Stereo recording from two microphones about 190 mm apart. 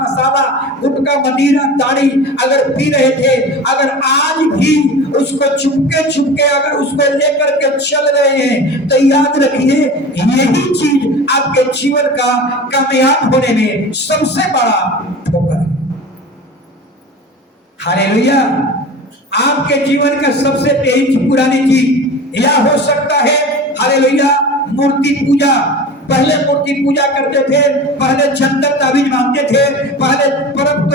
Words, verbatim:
मसाला, गुटखा, मदीरा, ताड़ी अगर पी रहे थे, अगर आज भी उसको छुपके छुपके अगर उसको लेकर के चल रहे हैं तो याद रखिए यही चीज आपके जीवन का कामयाब होने में सबसे बड़ा ठोकर है। हालेलुया। आपके जीवन का सबसे पहली पुरानी चीज यह हो सकता है, हालेलुया, मूर्ति पूजा। पहले मूर्ति पूजा करते थे, पहले चंदन ताबीज मांगते थे, पहले परम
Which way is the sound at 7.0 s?
65° left (ahead or behind).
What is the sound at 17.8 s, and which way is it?
A man's voice, 65° left (ahead or behind).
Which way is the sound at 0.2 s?
65° left (ahead or behind).